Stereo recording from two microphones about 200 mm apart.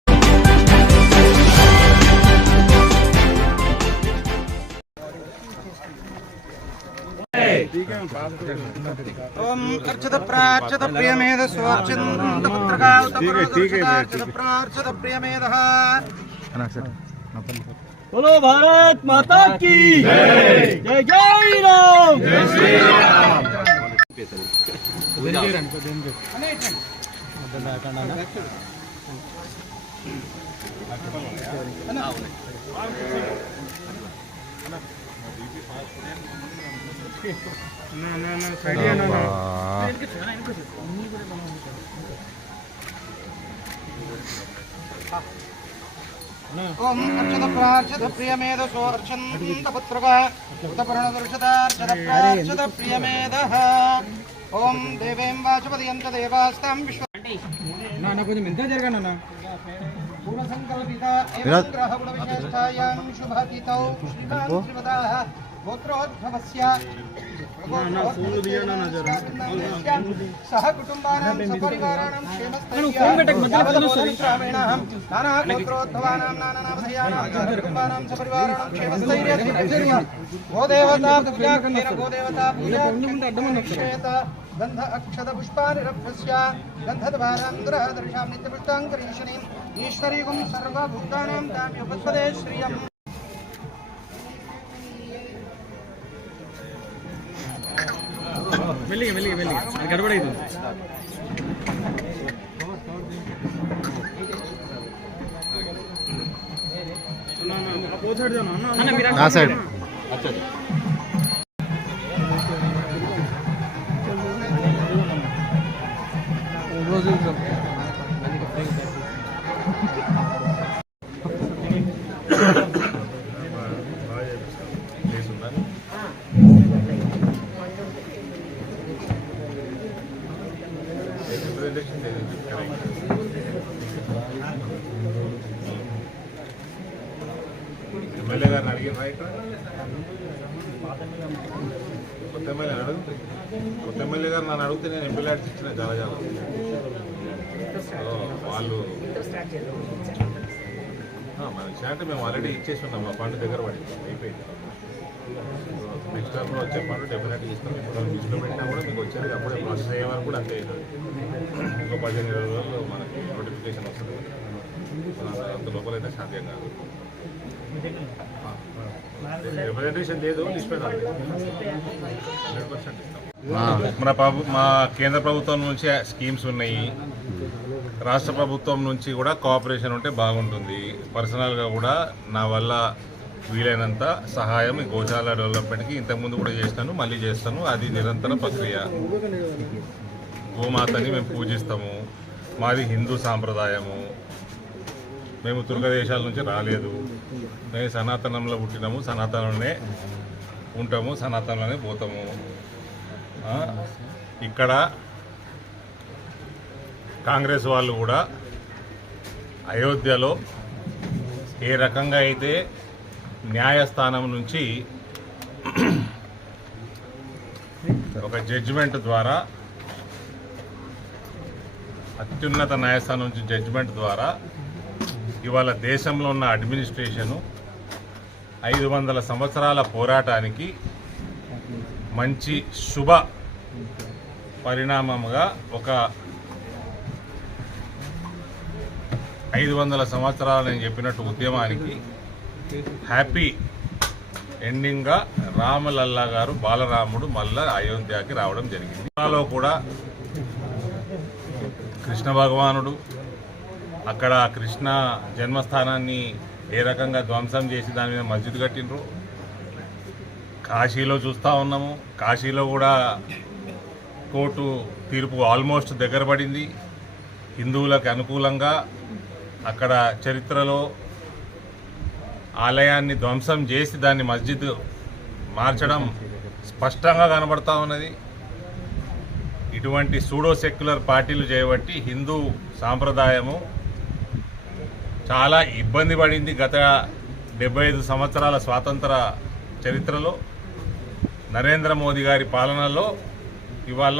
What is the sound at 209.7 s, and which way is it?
A man's voice, centre (ahead or behind).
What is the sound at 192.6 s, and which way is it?
Speech, centre (ahead or behind).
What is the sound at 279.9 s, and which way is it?
Speech, centre (ahead or behind).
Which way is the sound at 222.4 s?
Centre (ahead or behind).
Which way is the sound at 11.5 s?
25° right (ahead or behind).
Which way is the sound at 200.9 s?
Centre (ahead or behind).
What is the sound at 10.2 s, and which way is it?
Speech, 10° left (ahead or behind).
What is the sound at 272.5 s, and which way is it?
Speech, 5° left (ahead or behind).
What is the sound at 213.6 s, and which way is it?
A man's voice, 5° left (ahead or behind).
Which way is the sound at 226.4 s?
Centre (ahead or behind).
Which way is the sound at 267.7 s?
Centre (ahead or behind).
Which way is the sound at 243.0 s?
Centre (ahead or behind).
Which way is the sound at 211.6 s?
5° left (ahead or behind).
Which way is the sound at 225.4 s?
5° right (ahead or behind).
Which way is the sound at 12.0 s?
10° right (ahead or behind).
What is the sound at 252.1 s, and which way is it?
A man's voice, centre (ahead or behind).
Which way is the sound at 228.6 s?
5° left (ahead or behind).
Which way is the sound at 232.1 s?
Centre (ahead or behind).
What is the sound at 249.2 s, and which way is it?
A man's voice, 5° left (ahead or behind).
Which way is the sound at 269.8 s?
Centre (ahead or behind).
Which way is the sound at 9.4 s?
35° left (ahead or behind).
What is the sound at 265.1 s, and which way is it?
A man's voice, 5° left (ahead or behind).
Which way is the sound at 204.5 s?
5° left (ahead or behind).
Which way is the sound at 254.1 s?
Centre (ahead or behind).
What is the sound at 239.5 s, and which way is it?
A man's voice, centre (ahead or behind).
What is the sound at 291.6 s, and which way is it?
Speech, centre (ahead or behind).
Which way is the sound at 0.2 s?
Centre (ahead or behind).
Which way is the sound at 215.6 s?
Centre (ahead or behind).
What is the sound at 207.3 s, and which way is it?
A man's voice, 5° left (ahead or behind).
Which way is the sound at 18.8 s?
20° right (ahead or behind).